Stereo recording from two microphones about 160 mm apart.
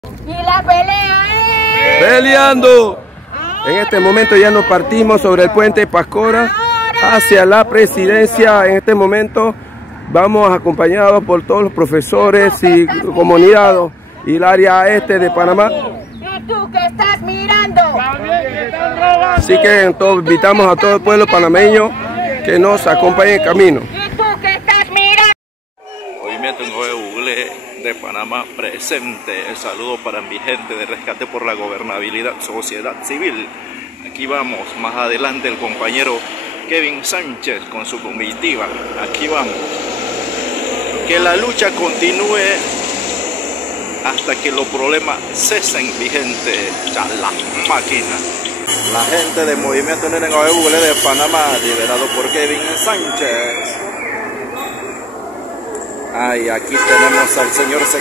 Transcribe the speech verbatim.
Y la pelea es... Peleando. En este momento ya nos partimos sobre el puente Pascora hacia la presidencia. En este momento vamos acompañados por todos los profesores y comunidad y el área este de Panamá. ¿Y tú qué estás mirando? Así que entonces invitamos a todo el pueblo panameño que nos acompañe en camino. ¿Y tú qué estás mirando? Movimiento Google de Panamá presente. El saludo para mi gente de Rescate por la Gobernabilidad, Sociedad Civil. Aquí vamos, más adelante el compañero Kevin Sánchez con su comitiva. Aquí vamos. Que la lucha continúe hasta que los problemas cesen, mi gente. Ya la máquina. La gente del Movimiento Google de Panamá, liderado por Kevin Sánchez. Ay, aquí tenemos al señor secretario.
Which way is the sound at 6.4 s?
90° left.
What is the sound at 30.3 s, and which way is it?
Speech, 15° right (ahead or behind).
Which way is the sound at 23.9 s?
75° left (ahead or behind).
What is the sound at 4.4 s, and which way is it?
Speech, 5° left (ahead or behind).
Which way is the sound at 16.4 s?
80° left.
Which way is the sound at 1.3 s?
80° left.